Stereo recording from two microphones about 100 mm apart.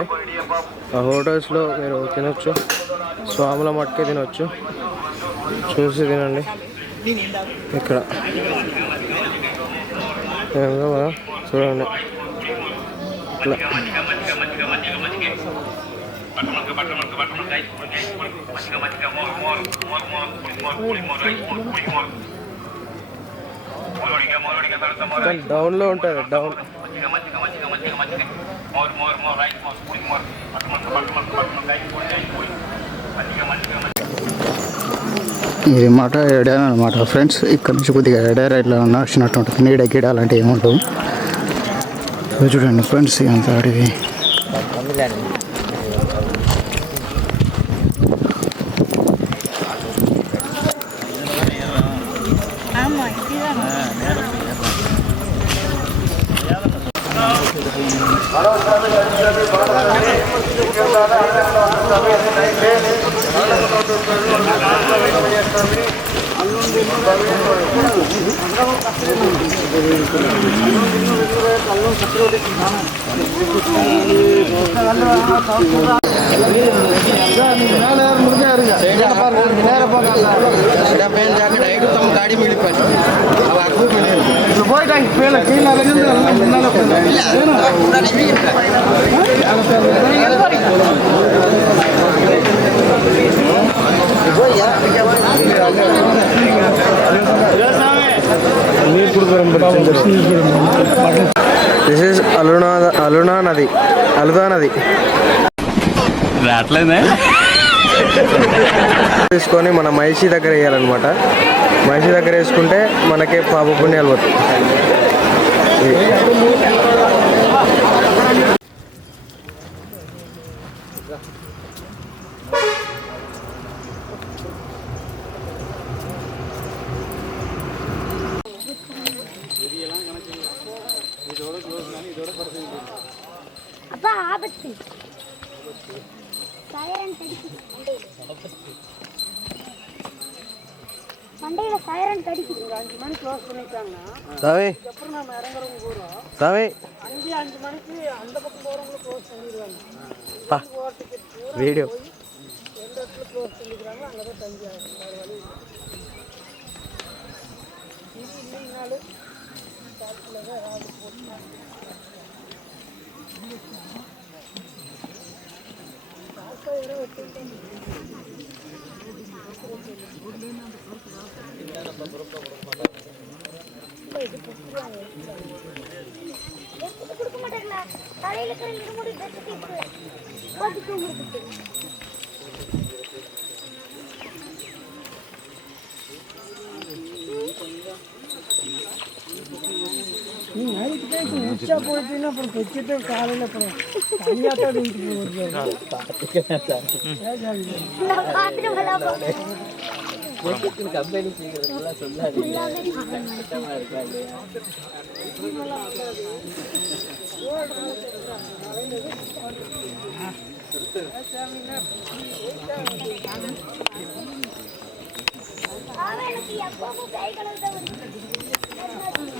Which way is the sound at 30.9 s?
45° right (ahead or behind).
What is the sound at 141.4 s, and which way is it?
Speech, centre (ahead or behind).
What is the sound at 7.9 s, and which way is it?
Speech, 20° right (ahead or behind).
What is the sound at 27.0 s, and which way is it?
Vehicle, 50° right (ahead or behind).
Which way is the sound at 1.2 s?
5° left (ahead or behind).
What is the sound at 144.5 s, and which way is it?
Speech, 25° right (ahead or behind).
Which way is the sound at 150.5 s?
20° right (ahead or behind).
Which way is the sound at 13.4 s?
15° right (ahead or behind).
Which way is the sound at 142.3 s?
5° right (ahead or behind).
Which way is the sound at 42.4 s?
Centre (ahead or behind).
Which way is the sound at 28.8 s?
60° right (ahead or behind).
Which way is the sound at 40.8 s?
5° right (ahead or behind).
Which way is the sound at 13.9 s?
15° right (ahead or behind).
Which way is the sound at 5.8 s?
5° left (ahead or behind).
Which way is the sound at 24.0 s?
30° right (ahead or behind).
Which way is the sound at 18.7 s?
25° right (ahead or behind).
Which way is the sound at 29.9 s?
55° right (ahead or behind).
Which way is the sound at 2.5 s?
30° right (ahead or behind).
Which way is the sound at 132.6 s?
10° right (ahead or behind).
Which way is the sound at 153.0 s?
5° left (ahead or behind).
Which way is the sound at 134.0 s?
10° left (ahead or behind).